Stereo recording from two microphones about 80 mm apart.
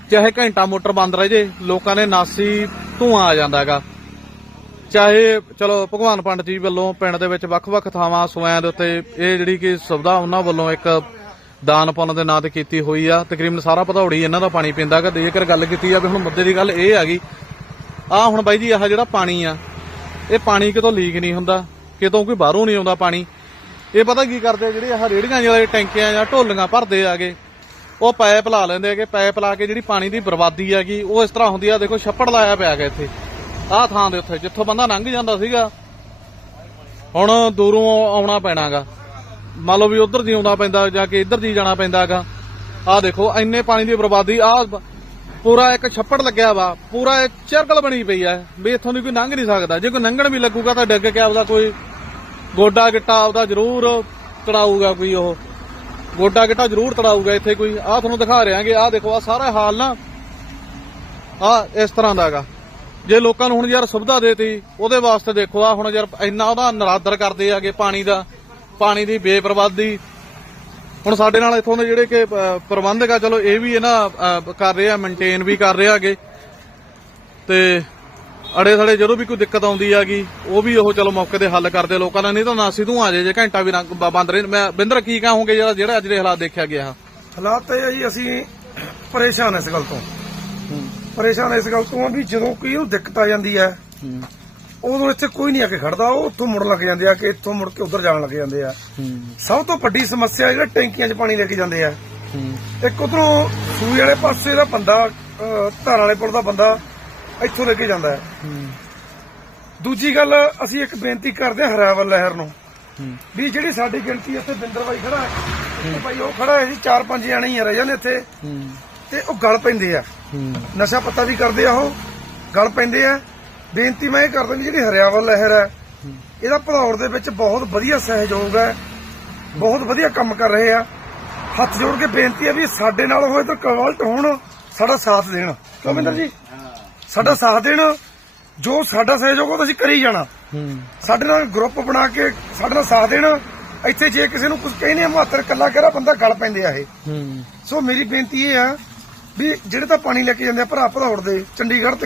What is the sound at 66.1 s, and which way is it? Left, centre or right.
A man's voice, centre.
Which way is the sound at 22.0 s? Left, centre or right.
Centre.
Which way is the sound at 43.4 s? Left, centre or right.
Centre.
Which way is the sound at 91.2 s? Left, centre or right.
Left.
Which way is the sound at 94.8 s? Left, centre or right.
Left.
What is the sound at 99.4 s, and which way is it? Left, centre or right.
Speech, left.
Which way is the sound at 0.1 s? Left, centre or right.
Left.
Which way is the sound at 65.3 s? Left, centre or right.
Centre.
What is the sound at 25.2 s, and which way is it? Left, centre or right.
A man's voice, centre.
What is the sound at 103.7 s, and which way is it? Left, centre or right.
Speech, left.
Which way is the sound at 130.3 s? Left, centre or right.
Left.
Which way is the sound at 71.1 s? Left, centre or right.
Centre.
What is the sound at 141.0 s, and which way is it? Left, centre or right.
Speech, left.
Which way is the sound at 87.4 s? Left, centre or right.
Left.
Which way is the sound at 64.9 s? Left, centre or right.
Centre.